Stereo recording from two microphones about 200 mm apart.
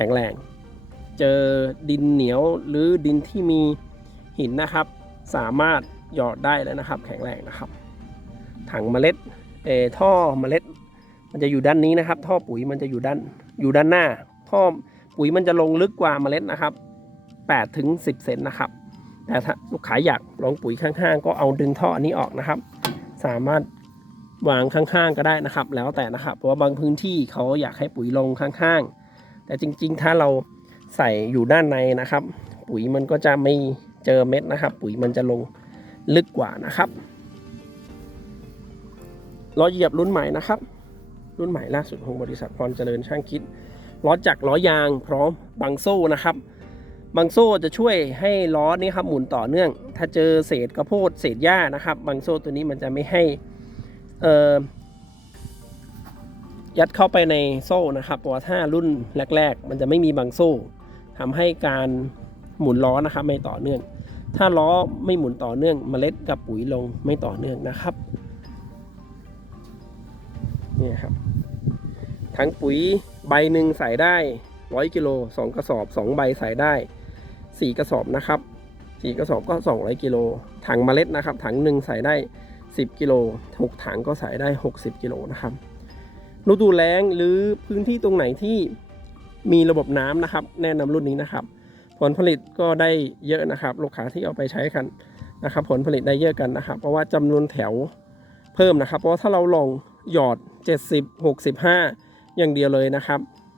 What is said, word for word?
ข็งแรงเจอดินเหนียวหรือดินที่มีหินนะครับสามารถหยอดได้แล้วนะครับแข็งแรงนะครับถังเมล็ดเอ่อท่อเมล็ดมันจะอยู่ด้านนี้นะครับท่อปุ๋ยมันจะอยู่ด้านอยู่ด้านหน้าท่อปุ๋ยมันจะลงลึกกว่าเมล็ดนะครับแปดถึงสิบเซนนะครับแต่ถ้าลูกค้าอยากลงปุ๋ยข้างๆก็เอาดึงท่ออันนี้ออกนะครับสามารถวางข้างๆก็ได้นะครับแล้วแต่นะครับเพราะว่าบางพื้นที่เขาอยากให้ปุ๋ยลงข้างๆแต่จริงๆถ้าเราใส่อยู่ด้านในนะครับปุ๋ยมันก็จะไม่เจอเม็ดนะครับปุ๋ยมันจะลงลึกกว่านะครับล้อเหยียบรุ่นใหม่นะครับรุ่นใหม่ล่าสุดของบริษัทพรเจริญช่างคิดล้อจักรล้อยางพร้อมบังโซ่นะครับบังโซ่จะช่วยให้ล้อนี้ครับหมุนต่อเนื่องถ้าเจอเศษกระโพดเศษหญ้านะครับบังโซ่ตัวนี้มันจะไม่ให้เอ่อยัดเข้าไปในโซ่นะครับเพราะว่าถ้ารุ่นแรกๆมันจะไม่มีบังโซ่ทำให้การหมุนล้อนะครับไม่ต่อเนื่องถ้าล้อไม่หมุนต่อเนื่องเมล็ดกับปุ๋ยลงไม่ต่อเนื่องนะครับนี่ครับถังปุ๋ยใบหนึ่งใส่ได้ร้อยกิโลสองกระสอบสองใบใส่ได้สี่กระสอบนะครับสี่กระสอบก็สองร้อยกิโลถังเมล็ดนะครับถังหนึ่งใส่ได้สิบกิโลหกถังก็ใส่ได้หกสิบกิโลนะครับฤดูแล้งหรือพื้นที่ตรงไหนที่มีระบบน้ำนะครับแนะนำรุ่นนี้นะครับผลผลิตก็ได้เยอะนะครับลูกค้าที่เอาไปใช้กันนะครับผลผลิตได้เยอะกันนะครับเพราะว่าจำนวนแถวเพิ่มนะครับเพราะถ้าเราลองหยอดเจ็ดสิบ หกสิบห้าอย่างเดียวเลยนะครับ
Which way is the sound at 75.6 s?
10° left (ahead or behind).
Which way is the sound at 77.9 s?
20° left (ahead or behind).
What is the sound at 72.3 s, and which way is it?
Speech, 20° left (ahead or behind).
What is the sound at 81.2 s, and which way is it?
Speech, 10° left (ahead or behind).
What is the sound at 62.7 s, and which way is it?
Speech, 20° left (ahead or behind).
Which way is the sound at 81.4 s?
25° left (ahead or behind).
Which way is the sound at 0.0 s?
15° left (ahead or behind).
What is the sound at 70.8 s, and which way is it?
Speech, 20° left (ahead or behind).